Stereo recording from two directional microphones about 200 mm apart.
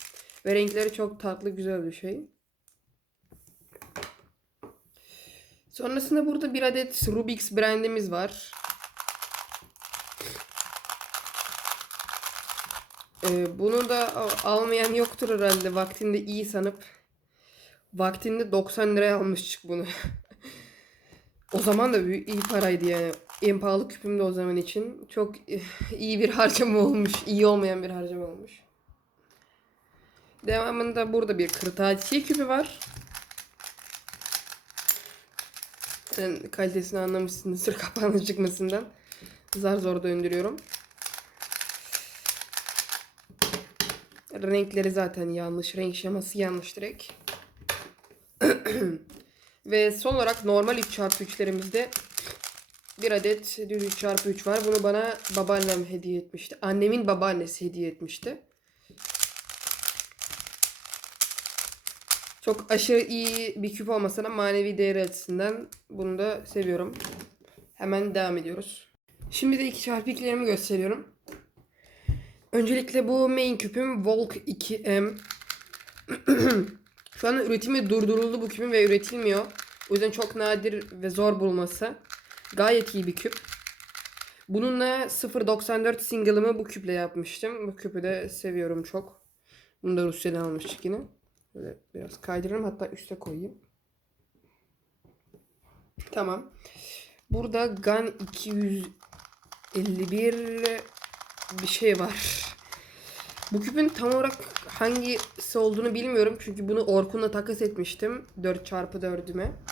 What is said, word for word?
Ve renkleri çok tatlı, güzel bir şey. Sonrasında burada bir adet Rubik's brandimiz var. Ee, bunu da almayan yoktur herhalde, vaktinde iyi sanıp. Vaktinde doksan liraya almıştık bunu. O zaman da büyük, iyi paraydı yani. En pahalı küpüm de o zaman için. Çok iyi bir harcama olmuş. İyi olmayan bir harcama olmuş. Devamında burada bir kırtasiye küpü var. Yani kalitesini anlamışsınızdır kapağının çıkmasından. Zar zor döndürüyorum. Renkleri zaten yanlış. Renk şeması yanlış direkt. Ve son olarak normal üç çarpı üçlerimizde bir adet düz üç çarpı üç var. Bunu bana babaannem hediye etmişti. Annemin babaannesi hediye etmişti. Çok aşırı iyi bir küp olmasa da manevi değeri açısından bunu da seviyorum. Hemen devam ediyoruz. Şimdi de iki çarpı ikilerimi gösteriyorum. Öncelikle bu main küpüm Volk iki M. Şu an üretimi durduruldu bu küpün ve üretilmiyor. O yüzden çok nadir ve zor bulması. Gayet iyi bir küp. Bununla sıfır doksan dört single'ımı bu küple yapmıştım. Bu küpü de seviyorum çok. Bunu da Rusya'dan almıştık yine. Böyle biraz kaydırırım, hatta üste koyayım. Tamam. Burada Gun iki yüz elli bir bir şey var. Bu küpün tam olarak hangisi olduğunu bilmiyorum. Çünkü bunu Orkun'la takas etmiştim. dört çarpı dördüme.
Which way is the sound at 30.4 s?
5° left (ahead or behind).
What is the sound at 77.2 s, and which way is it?
Speech, 5° left (ahead or behind).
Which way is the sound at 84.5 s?
10° left (ahead or behind).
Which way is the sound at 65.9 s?
Centre (ahead or behind).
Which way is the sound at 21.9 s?
Centre (ahead or behind).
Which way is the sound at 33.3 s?
5° right (ahead or behind).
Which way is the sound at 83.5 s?
5° right (ahead or behind).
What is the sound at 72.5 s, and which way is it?
Speech, 5° left (ahead or behind).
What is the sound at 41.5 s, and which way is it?
Camera, 5° right (ahead or behind).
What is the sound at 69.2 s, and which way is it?
Speech, 10° right (ahead or behind).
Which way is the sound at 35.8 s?
Centre (ahead or behind).